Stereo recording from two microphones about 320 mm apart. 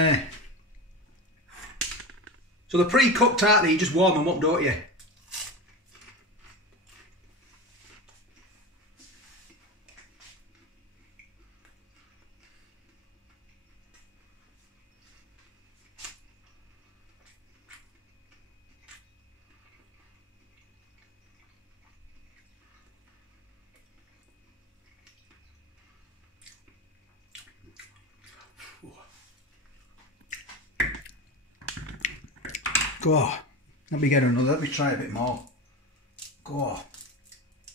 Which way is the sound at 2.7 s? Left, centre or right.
Centre.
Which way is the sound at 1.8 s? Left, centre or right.
Right.